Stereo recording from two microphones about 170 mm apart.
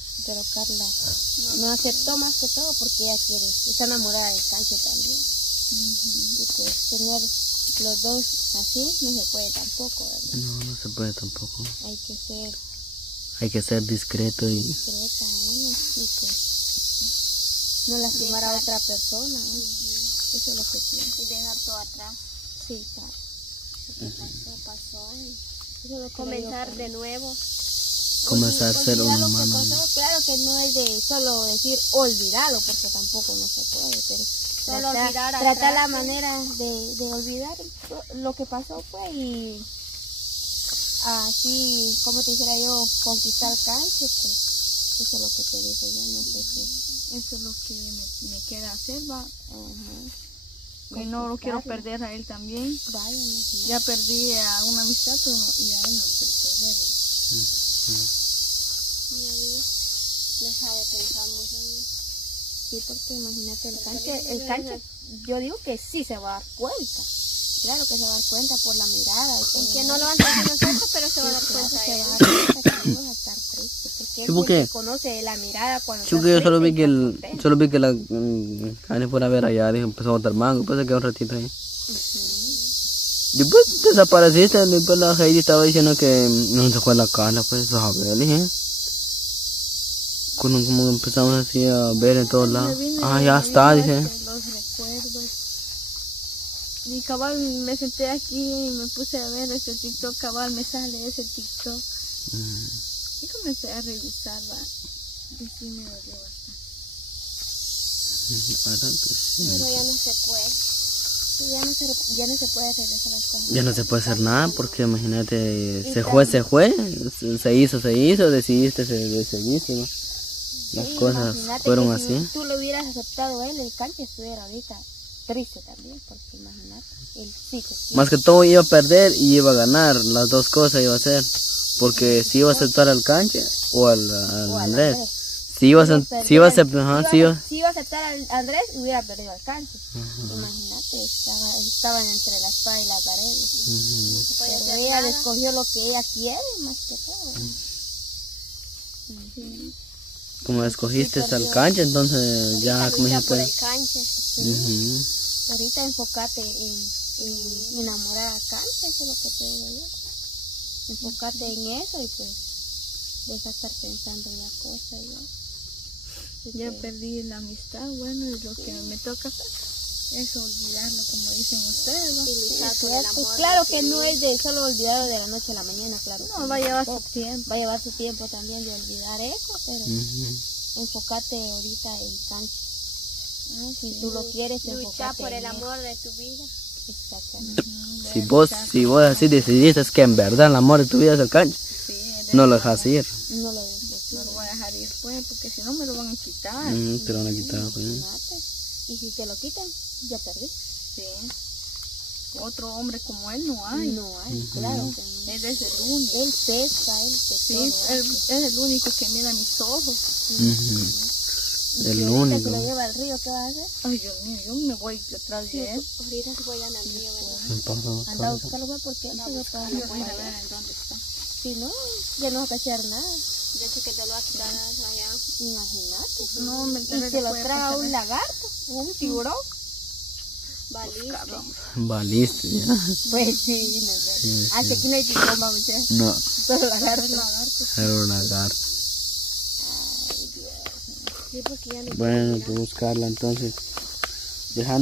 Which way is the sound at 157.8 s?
20° right (ahead or behind).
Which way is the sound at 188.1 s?
Centre (ahead or behind).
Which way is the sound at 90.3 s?
5° right (ahead or behind).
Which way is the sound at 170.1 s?
Centre (ahead or behind).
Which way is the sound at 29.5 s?
25° right (ahead or behind).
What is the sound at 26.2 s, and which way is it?
Speech, 15° right (ahead or behind).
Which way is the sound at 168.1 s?
Centre (ahead or behind).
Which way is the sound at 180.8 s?
25° right (ahead or behind).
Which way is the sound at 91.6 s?
20° right (ahead or behind).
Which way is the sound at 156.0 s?
10° right (ahead or behind).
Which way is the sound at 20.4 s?
25° right (ahead or behind).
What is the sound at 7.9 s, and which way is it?
Speech, 25° right (ahead or behind).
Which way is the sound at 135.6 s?
Centre (ahead or behind).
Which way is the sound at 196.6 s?
Centre (ahead or behind).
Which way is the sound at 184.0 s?
25° right (ahead or behind).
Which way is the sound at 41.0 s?
20° right (ahead or behind).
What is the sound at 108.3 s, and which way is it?
Speech, centre (ahead or behind).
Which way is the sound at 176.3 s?
Centre (ahead or behind).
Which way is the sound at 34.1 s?
20° right (ahead or behind).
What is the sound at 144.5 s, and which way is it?
Speech, 20° right (ahead or behind).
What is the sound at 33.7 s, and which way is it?
Speech, 35° right (ahead or behind).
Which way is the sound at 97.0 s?
Centre (ahead or behind).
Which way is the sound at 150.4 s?
Centre (ahead or behind).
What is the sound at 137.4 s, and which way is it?
Speech, 25° right (ahead or behind).